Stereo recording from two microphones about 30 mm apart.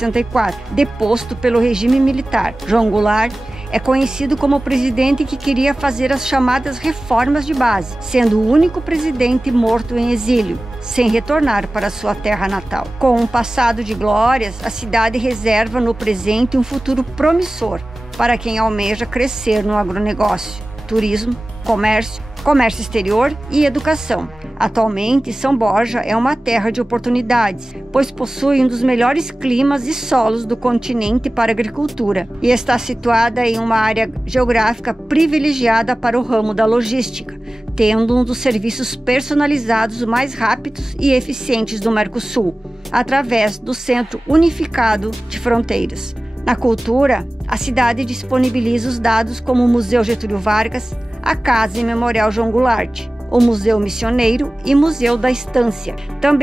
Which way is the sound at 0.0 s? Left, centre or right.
Right.